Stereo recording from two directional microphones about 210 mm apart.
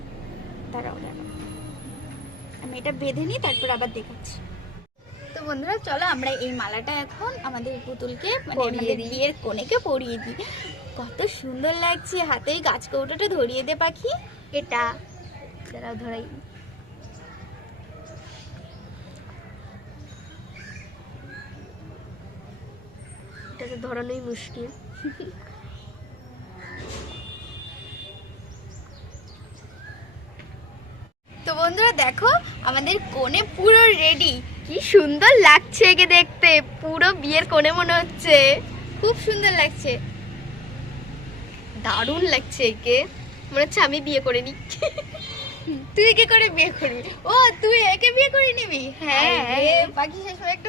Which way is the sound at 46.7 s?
35° left (ahead or behind).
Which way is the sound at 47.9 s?
35° left (ahead or behind).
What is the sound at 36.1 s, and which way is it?
Speech, centre (ahead or behind).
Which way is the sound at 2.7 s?
30° left (ahead or behind).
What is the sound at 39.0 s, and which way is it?
A woman's voice, 30° left (ahead or behind).